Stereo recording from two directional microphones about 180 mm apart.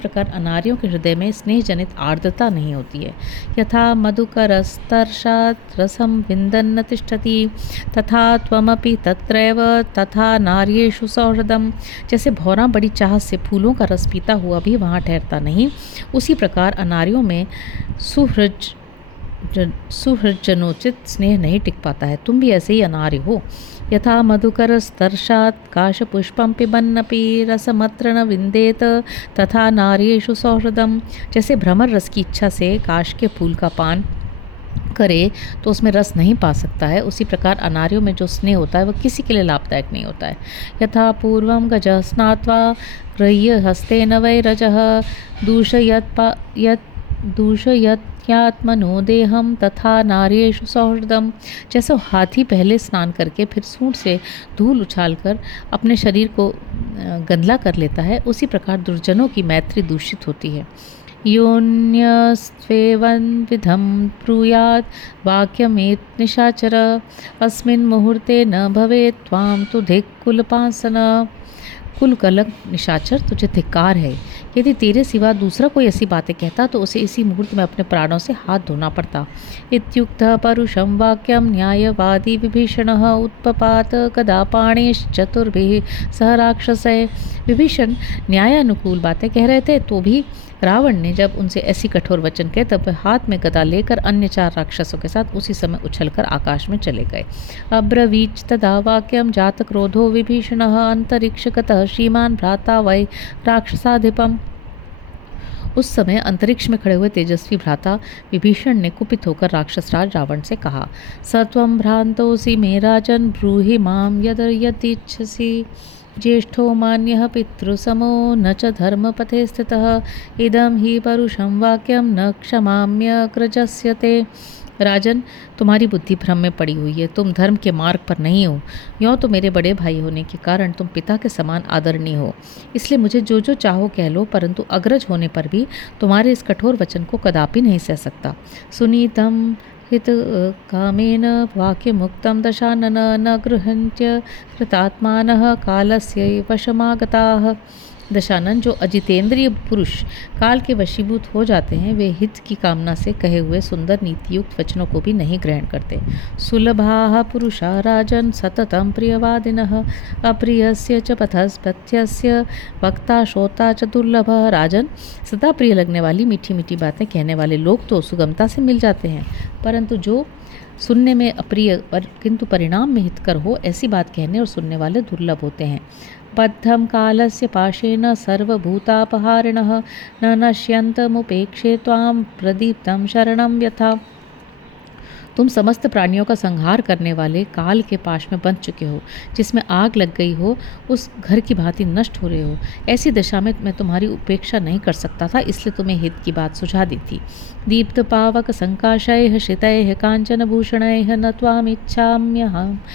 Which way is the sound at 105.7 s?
70° left (ahead or behind).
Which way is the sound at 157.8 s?
75° left (ahead or behind).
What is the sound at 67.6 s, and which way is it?
Speech, 60° left (ahead or behind).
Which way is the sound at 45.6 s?
60° left (ahead or behind).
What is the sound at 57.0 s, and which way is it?
Speech, 55° left (ahead or behind).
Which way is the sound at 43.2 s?
60° left (ahead or behind).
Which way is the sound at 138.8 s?
55° left (ahead or behind).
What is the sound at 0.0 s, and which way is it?
Speech, 45° left (ahead or behind).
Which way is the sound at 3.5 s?
60° left (ahead or behind).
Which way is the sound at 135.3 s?
65° left (ahead or behind).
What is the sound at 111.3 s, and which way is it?
Speech, 70° left (ahead or behind).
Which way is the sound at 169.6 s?
50° left (ahead or behind).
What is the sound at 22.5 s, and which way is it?
A woman's voice, 60° left (ahead or behind).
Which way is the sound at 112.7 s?
80° left.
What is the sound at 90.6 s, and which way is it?
Speech, 65° left (ahead or behind).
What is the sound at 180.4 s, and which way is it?
Speech, 55° left (ahead or behind).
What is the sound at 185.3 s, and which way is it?
A woman's voice, 55° left (ahead or behind).